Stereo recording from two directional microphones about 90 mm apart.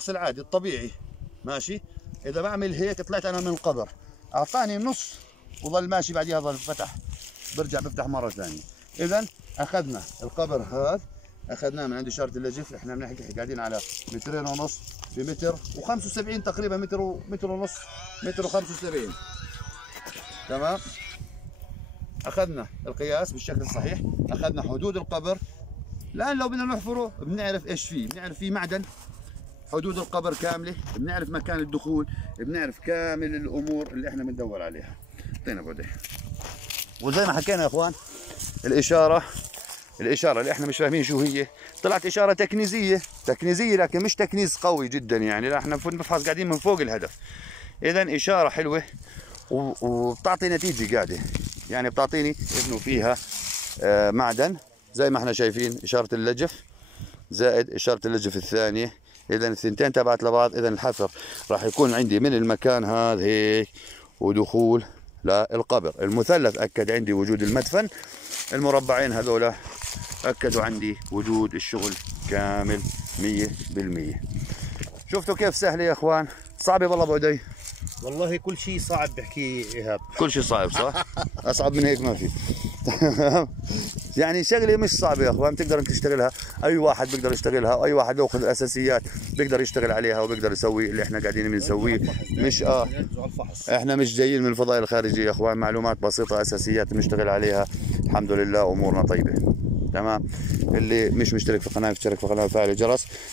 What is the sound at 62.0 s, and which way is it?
Speech, 20° right (ahead or behind).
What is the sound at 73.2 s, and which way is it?
Speech, 20° right (ahead or behind).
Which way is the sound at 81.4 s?
75° right (ahead or behind).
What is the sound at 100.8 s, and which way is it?
Speech, 45° right (ahead or behind).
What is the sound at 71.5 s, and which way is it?
Speech, 15° right (ahead or behind).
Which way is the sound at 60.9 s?
10° right (ahead or behind).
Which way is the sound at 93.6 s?
75° right (ahead or behind).